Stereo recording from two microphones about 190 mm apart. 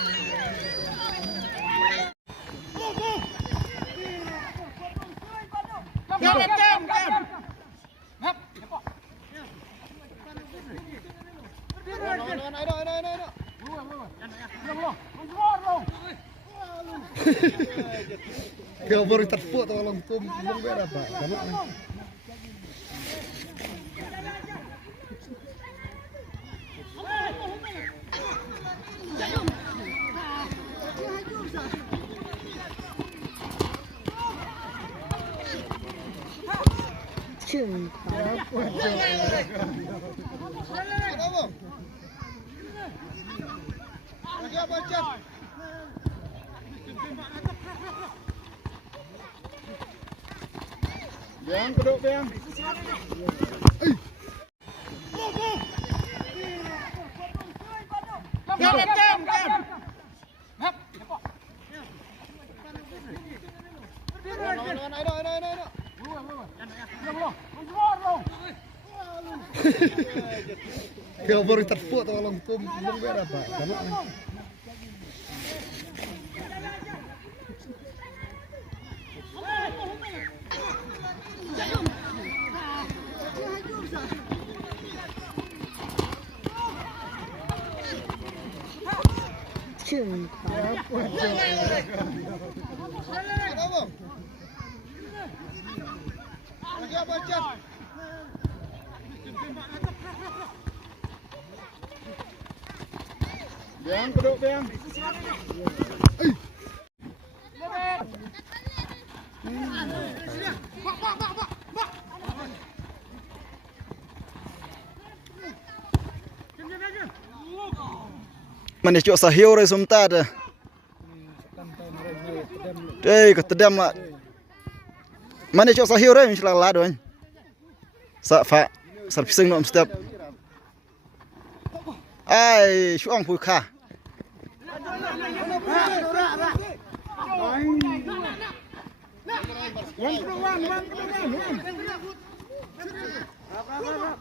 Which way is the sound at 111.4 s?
15° left (ahead or behind).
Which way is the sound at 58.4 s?
45° left (ahead or behind).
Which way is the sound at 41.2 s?
70° left (ahead or behind).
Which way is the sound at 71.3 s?
75° left (ahead or behind).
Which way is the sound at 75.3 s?
60° left (ahead or behind).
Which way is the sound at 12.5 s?
25° left (ahead or behind).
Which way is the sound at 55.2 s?
5° right (ahead or behind).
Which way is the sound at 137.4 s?
65° left (ahead or behind).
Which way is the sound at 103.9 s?
80° left.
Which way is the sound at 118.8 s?
10° left (ahead or behind).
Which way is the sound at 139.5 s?
45° left (ahead or behind).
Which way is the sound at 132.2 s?
15° left (ahead or behind).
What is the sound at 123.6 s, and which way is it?
Speech, 15° left (ahead or behind).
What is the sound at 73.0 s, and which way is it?
Speech, 65° left (ahead or behind).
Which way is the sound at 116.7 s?
75° left (ahead or behind).